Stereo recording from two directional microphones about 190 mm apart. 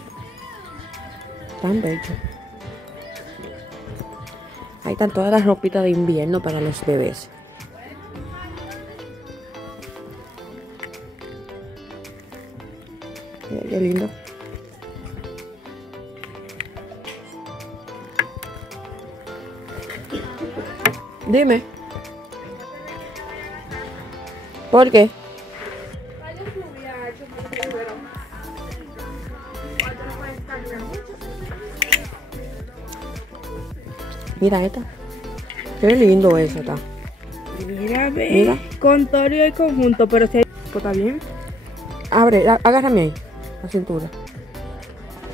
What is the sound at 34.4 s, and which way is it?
Speech, 20° right (ahead or behind).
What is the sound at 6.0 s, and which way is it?
Speech, 20° right (ahead or behind).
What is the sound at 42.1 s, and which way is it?
Speech, 20° right (ahead or behind).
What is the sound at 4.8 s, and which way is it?
Speech, 15° right (ahead or behind).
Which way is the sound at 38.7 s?
45° left (ahead or behind).